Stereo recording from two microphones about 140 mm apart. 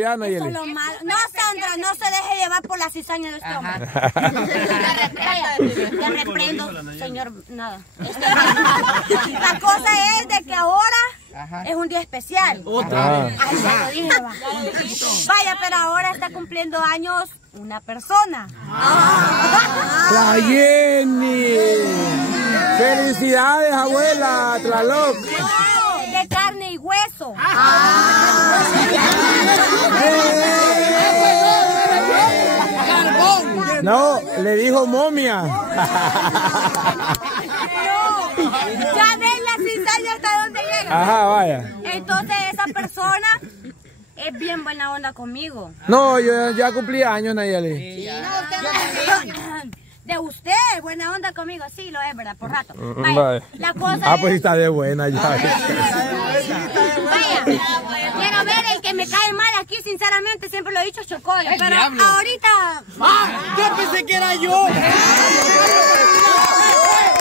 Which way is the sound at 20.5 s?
70° right (ahead or behind).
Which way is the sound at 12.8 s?
10° left (ahead or behind).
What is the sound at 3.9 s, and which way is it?
Speech, 15° right (ahead or behind).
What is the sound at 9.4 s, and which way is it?
A woman's voice, 15° left (ahead or behind).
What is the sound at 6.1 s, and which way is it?
A woman's voice, 20° left (ahead or behind).